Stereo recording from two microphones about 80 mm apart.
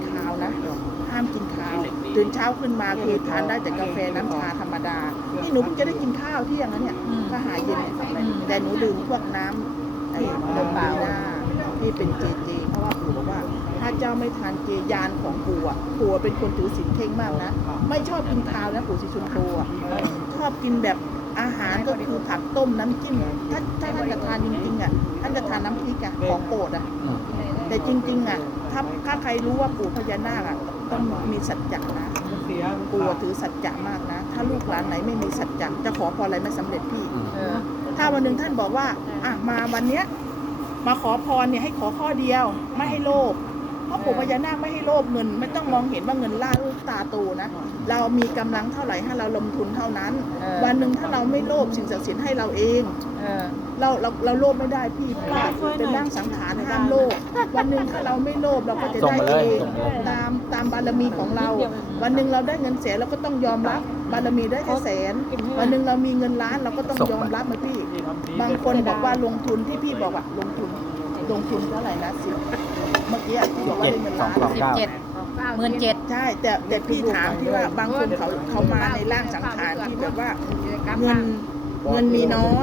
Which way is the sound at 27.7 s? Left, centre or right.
Left.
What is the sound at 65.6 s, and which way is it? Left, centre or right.
A woman's voice, left.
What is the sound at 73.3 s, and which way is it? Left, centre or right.
Speech, left.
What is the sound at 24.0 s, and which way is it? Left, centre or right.
Speech, left.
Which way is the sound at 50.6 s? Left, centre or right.
Left.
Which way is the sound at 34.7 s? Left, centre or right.
Left.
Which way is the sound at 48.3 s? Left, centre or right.
Left.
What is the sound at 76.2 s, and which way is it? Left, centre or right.
Speech, left.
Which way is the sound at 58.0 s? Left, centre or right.
Left.